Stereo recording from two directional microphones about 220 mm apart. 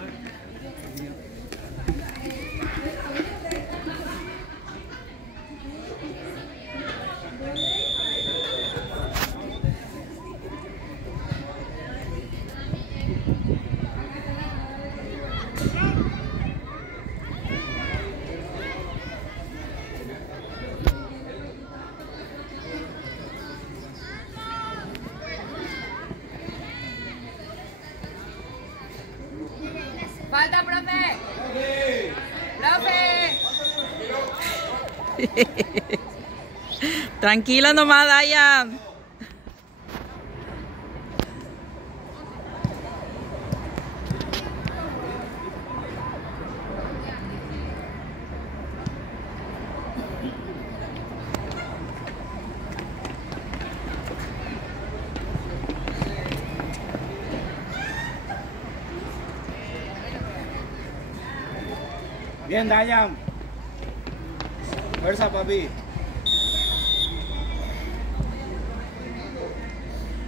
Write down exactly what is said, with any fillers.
Falta, profe. Profe. Tranquila nomás, Dayan. Bien, Dayan. Fuerza, papi.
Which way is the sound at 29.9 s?
50° left (ahead or behind).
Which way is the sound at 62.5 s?
50° left (ahead or behind).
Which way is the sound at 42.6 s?
40° left (ahead or behind).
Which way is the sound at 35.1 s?
Centre (ahead or behind).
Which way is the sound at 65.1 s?
50° left (ahead or behind).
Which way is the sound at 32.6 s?
50° left (ahead or behind).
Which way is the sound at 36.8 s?
5° left (ahead or behind).